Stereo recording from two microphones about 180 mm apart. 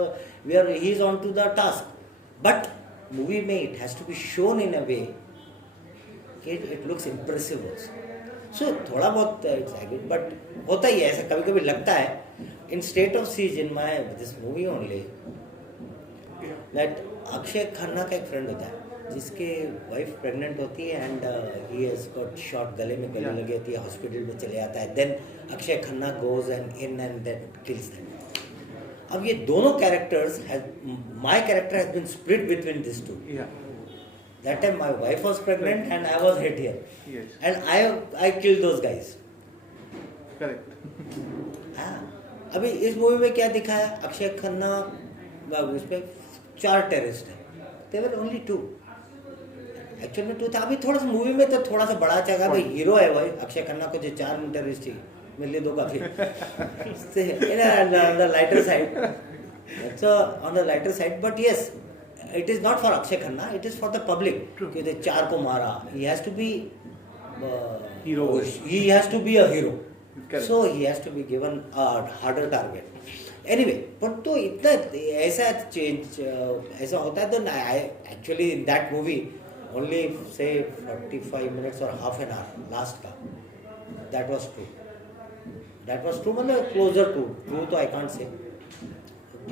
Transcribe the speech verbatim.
where he is on to the task. But movie में it has to be shown in a way that it looks impressive also. So थोड़ा बहुत it's good, but होता ही है ऐसा कभी कभी लगता है. In State of Siege in my this movie only that Akshay Khanna का एक फ्रेंड होता है जिसके वाइफ प्रेग्नेंट होती है and he has got shot, गले में गले लगी होती है, हॉस्पिटल में चले जाता है. Then Akshay Khanna goes and in and then kills them. अब ये दोनों characters my character has been split between this to. That time my wife was pregnant and I was hit here and I I killed those guys. Correct. हां, अभी इस movie में क्या दिखाया, अक्षय खन्ना उसमें चार टेररिस्ट हैं, there were only to. Actual में टू था. अभी थोड़ा सा मूवी में तो थोड़ा सा बड़ा चगा भाई हीरो है भाई अक्षय खन्ना को जो चार टेररिस्ट थी मेरे लिए दो काफी. On the lighter side, it's on the lighter side, but yes it is not for Akshay Khanna, it is for the public कि दे चार को मारा. He has to be hero, he has to be a hero, so he has to be given a harder target. Anyway, but तो इतना ऐसा change ऐसा होता है. तो actually in that movie only say forty-five minutes और half an hour last का, that was true. That was true मतलब क्लोजर टू ट्रू तो आई कांट से.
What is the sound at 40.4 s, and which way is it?
A man's voice, 10° left (ahead or behind).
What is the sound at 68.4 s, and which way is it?
Speech, 45° left (ahead or behind).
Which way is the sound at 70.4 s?
45° left (ahead or behind).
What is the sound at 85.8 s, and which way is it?
Speech, 45° left (ahead or behind).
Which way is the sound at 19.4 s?
50° left (ahead or behind).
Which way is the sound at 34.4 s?
45° left (ahead or behind).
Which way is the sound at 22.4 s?
45° left (ahead or behind).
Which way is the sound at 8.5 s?
45° left (ahead or behind).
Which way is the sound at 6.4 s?
45° left (ahead or behind).